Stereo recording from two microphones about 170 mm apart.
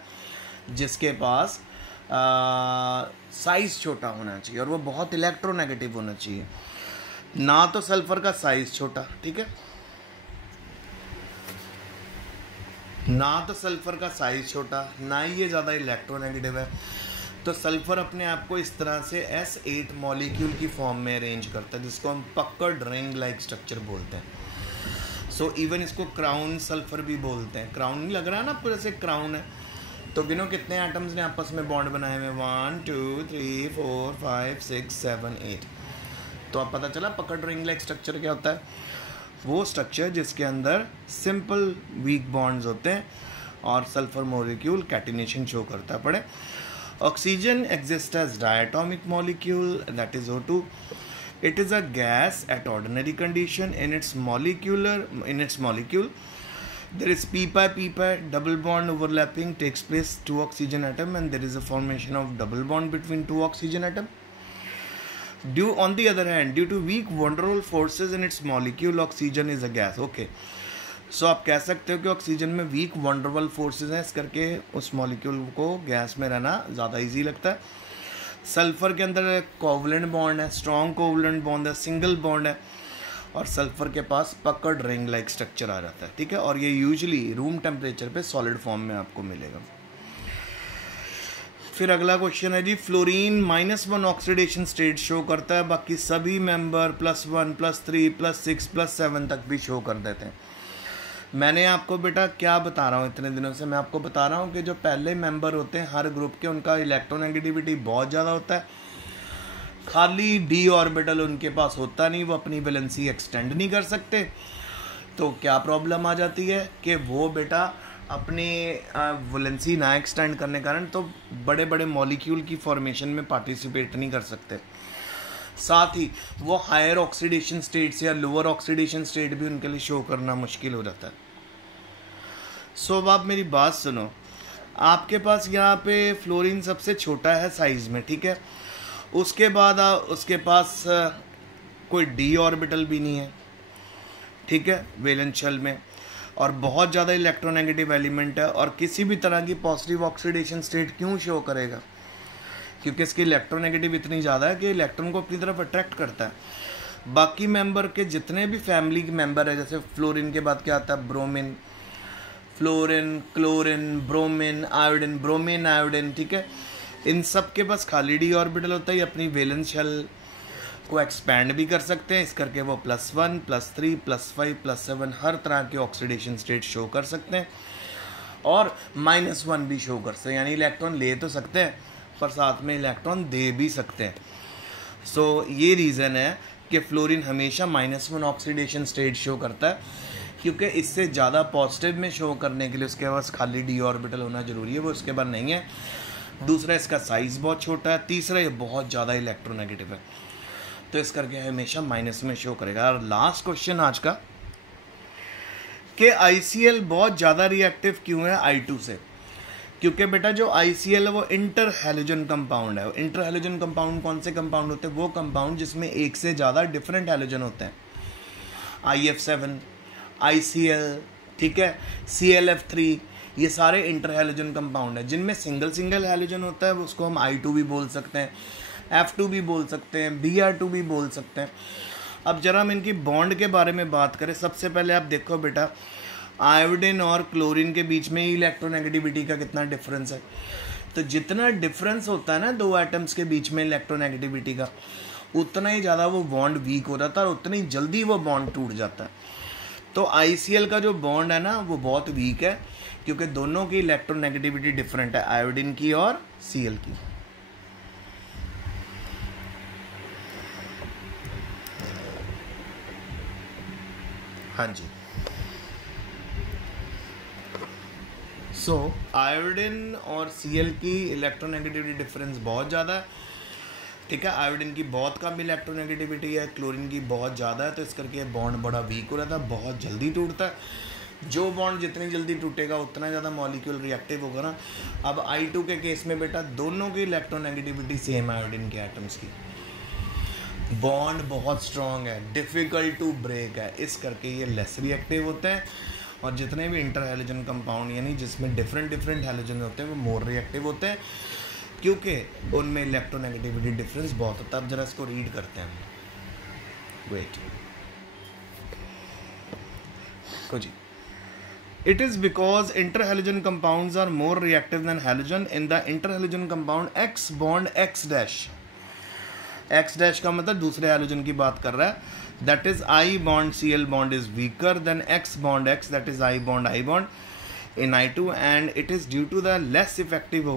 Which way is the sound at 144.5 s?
40° right (ahead or behind).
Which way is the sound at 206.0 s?
45° right (ahead or behind).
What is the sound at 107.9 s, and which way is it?
A man's voice, 45° right (ahead or behind).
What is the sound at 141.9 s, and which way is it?
Speech, 40° right (ahead or behind).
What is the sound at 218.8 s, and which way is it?
Speech, 40° right (ahead or behind).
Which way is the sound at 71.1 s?
40° right (ahead or behind).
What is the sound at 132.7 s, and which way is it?
A man's voice, 35° right (ahead or behind).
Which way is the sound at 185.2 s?
40° right (ahead or behind).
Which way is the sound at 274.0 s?
40° right (ahead or behind).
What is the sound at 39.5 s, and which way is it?
Speech, 40° right (ahead or behind).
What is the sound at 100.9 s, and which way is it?
Speech, 30° right (ahead or behind).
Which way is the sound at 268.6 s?
35° right (ahead or behind).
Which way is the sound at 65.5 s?
45° right (ahead or behind).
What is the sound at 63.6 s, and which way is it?
Speech, 25° right (ahead or behind).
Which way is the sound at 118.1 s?
5° right (ahead or behind).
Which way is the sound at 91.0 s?
35° right (ahead or behind).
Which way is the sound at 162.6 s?
35° right (ahead or behind).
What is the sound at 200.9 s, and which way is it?
Speech, 40° right (ahead or behind).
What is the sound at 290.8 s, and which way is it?
Speech, 40° right (ahead or behind).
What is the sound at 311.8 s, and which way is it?
Speech, 40° right (ahead or behind).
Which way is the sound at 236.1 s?
40° right (ahead or behind).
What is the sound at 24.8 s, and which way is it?
Speech, 30° right (ahead or behind).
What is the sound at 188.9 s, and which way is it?
Speech, 30° right (ahead or behind).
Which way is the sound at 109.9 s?
35° right (ahead or behind).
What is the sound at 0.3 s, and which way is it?
Speech, 35° right (ahead or behind).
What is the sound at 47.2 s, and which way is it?
Speech, 40° right (ahead or behind).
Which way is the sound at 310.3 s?
30° right (ahead or behind).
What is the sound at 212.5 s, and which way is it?
Speech, 40° right (ahead or behind).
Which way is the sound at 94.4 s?
45° right (ahead or behind).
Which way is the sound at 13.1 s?
35° right (ahead or behind).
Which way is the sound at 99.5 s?
20° right (ahead or behind).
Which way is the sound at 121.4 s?
35° right (ahead or behind).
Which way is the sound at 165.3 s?
30° right (ahead or behind).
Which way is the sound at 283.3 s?
35° right (ahead or behind).